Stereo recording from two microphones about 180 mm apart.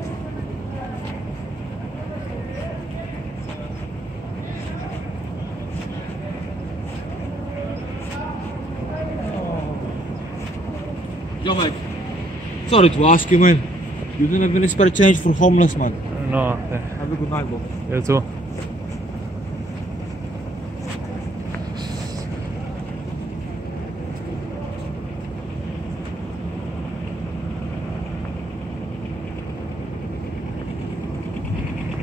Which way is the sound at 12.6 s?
40° left (ahead or behind).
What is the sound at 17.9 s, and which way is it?
Speech, 15° right (ahead or behind).